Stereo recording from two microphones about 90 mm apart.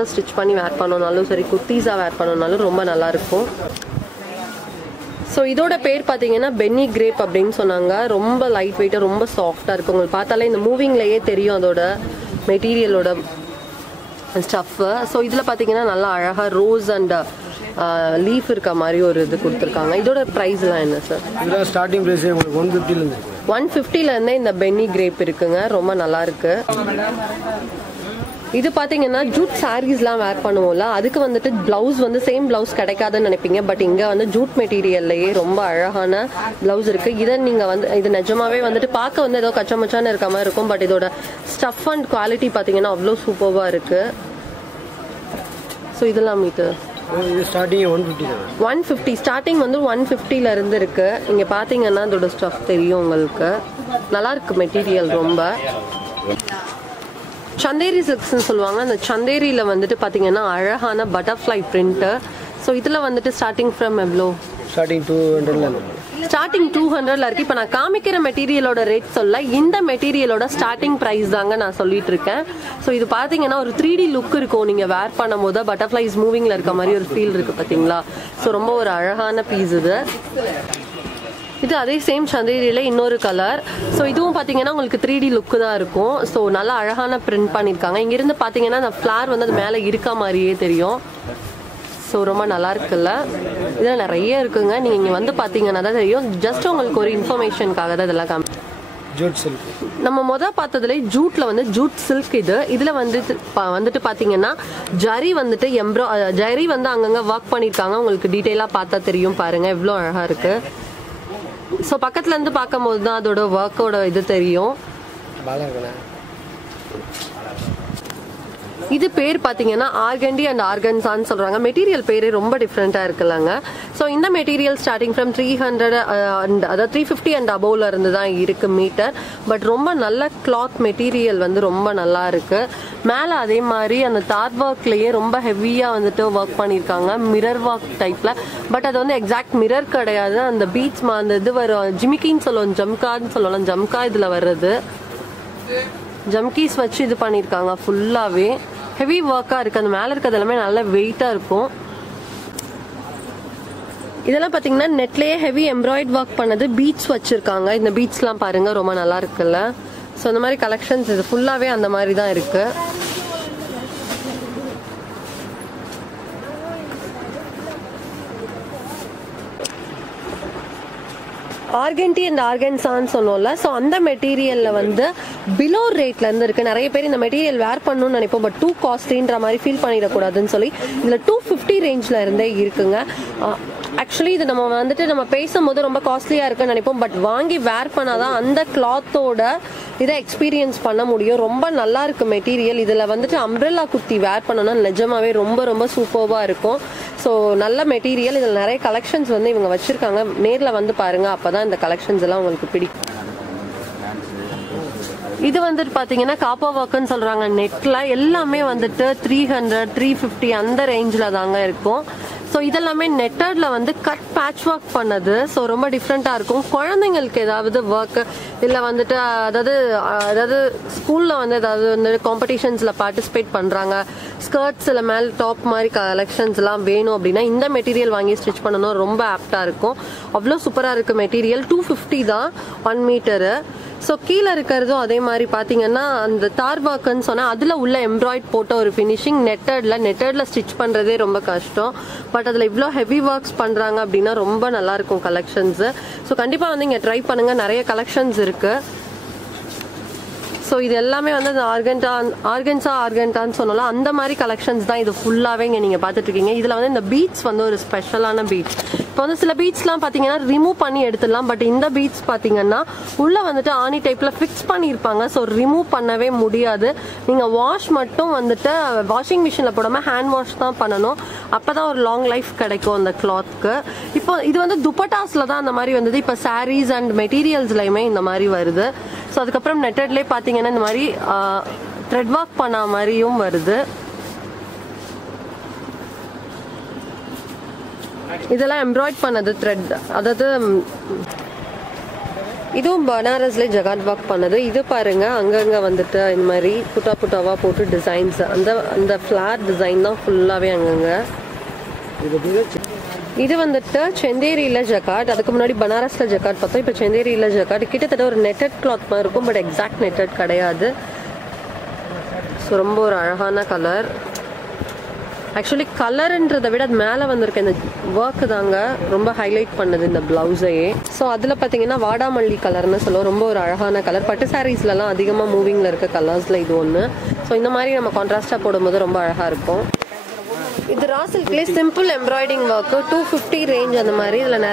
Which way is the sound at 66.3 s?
Centre (ahead or behind).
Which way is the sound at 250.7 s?
5° left (ahead or behind).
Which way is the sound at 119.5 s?
Centre (ahead or behind).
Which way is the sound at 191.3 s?
5° left (ahead or behind).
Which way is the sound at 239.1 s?
5° left (ahead or behind).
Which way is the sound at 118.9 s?
Centre (ahead or behind).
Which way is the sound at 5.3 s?
5° left (ahead or behind).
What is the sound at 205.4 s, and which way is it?
A woman's voice, 5° left (ahead or behind).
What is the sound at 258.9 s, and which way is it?
A woman's voice, 5° left (ahead or behind).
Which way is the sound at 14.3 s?
5° left (ahead or behind).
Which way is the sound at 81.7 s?
Centre (ahead or behind).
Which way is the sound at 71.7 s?
5° right (ahead or behind).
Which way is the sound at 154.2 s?
10° left (ahead or behind).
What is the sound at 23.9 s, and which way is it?
Speech, 5° left (ahead or behind).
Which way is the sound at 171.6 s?
5° left (ahead or behind).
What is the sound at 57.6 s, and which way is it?
Speech, centre (ahead or behind).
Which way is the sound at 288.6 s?
10° left (ahead or behind).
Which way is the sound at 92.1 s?
5° right (ahead or behind).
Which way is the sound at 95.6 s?
5° right (ahead or behind).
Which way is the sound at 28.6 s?
5° left (ahead or behind).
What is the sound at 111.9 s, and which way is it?
A woman's voice, 5° right (ahead or behind).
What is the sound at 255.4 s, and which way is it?
Speech, centre (ahead or behind).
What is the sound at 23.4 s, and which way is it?
A woman's voice, 5° left (ahead or behind).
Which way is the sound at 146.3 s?
Centre (ahead or behind).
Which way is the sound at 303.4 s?
5° left (ahead or behind).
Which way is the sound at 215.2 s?
5° left (ahead or behind).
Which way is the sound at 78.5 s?
5° right (ahead or behind).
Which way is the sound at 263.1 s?
10° left (ahead or behind).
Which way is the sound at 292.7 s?
10° left (ahead or behind).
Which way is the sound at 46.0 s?
Centre (ahead or behind).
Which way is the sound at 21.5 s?
10° right (ahead or behind).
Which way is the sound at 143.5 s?
5° left (ahead or behind).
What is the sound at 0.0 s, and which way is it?
Speech, 10° left (ahead or behind).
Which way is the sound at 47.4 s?
15° right (ahead or behind).